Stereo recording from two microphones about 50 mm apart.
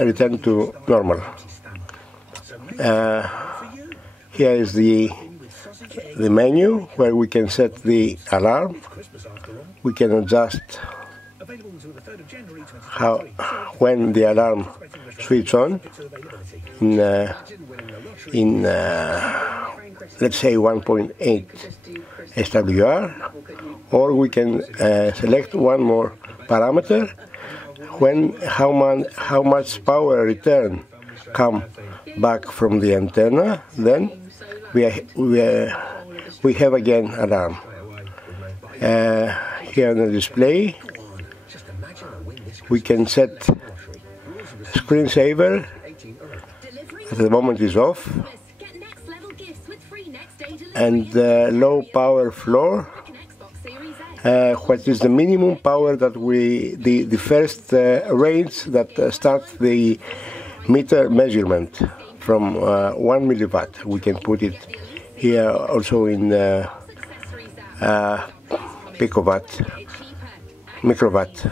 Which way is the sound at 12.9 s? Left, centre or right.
Left.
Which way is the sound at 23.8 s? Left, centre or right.
Left.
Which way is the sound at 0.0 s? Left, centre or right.
Left.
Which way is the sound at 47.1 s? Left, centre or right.
Centre.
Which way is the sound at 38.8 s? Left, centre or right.
Left.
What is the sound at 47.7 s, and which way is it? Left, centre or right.
Speech, left.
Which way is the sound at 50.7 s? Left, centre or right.
Centre.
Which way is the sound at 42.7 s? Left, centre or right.
Left.